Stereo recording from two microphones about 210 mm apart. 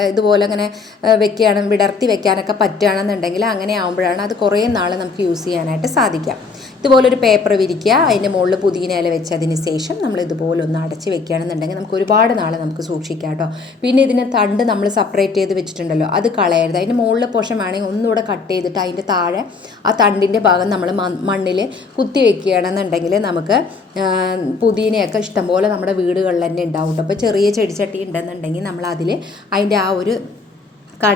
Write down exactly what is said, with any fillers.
ഇതുപോലെ അങ്ങനെ വെക്കുകയാണ്, വിടർത്തി വെക്കാനൊക്കെ പറ്റുകയാണെന്നുണ്ടെങ്കിൽ അങ്ങനെ ആകുമ്പോഴാണ് അത് കുറേ നാൾ നമുക്ക് യൂസ് ചെയ്യാനായിട്ട് സാധിക്കാം. ഇതുപോലൊരു പേപ്പർ വിരിക്കുക, അതിൻ്റെ മുകളിൽ പുതിന ഇല വെച്ചതിന് ശേഷം നമ്മൾ ഇതുപോലെ ഒന്ന് അടച്ച് വെക്കുകയാണെന്നുണ്ടെങ്കിൽ നമുക്ക് ഒരുപാട് നാൾ നമുക്ക് സൂക്ഷിക്കാം കേട്ടോ. പിന്നെ ഇതിന് തണ്ട് നമ്മൾ സെപ്പറേറ്റ് ചെയ്ത് വെച്ചിട്ടുണ്ടല്ലോ, അത് കളയരുത്. അതിൻ്റെ മുകളിൽ പോഷൻ വേണമെങ്കിൽ ഒന്നുകൂടെ കട്ട് ചെയ്തിട്ട് അതിൻ്റെ താഴെ ആ തണ്ടിൻ്റെ ഭാഗം നമ്മൾ മണ്ണിൽ കുത്തി വെക്കുകയാണെന്നുണ്ടെങ്കിൽ നമുക്ക് പുതിനയൊക്കെ ഇഷ്ടംപോലെ നമ്മുടെ വീടുകളിൽ തന്നെ ഉണ്ടാവും കേട്ടോ. അപ്പോൾ ചെറിയ ചെടിച്ചട്ടി ഉണ്ടെന്നുണ്ടെങ്കിൽ നമ്മൾ അതിൽ അതിൻ്റെ ആ ഒരു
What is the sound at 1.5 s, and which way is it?
A woman's voice, 20° right (ahead or behind).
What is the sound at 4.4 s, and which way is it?
A woman's voice, 20° right (ahead or behind).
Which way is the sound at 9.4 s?
15° right (ahead or behind).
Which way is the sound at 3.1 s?
Centre (ahead or behind).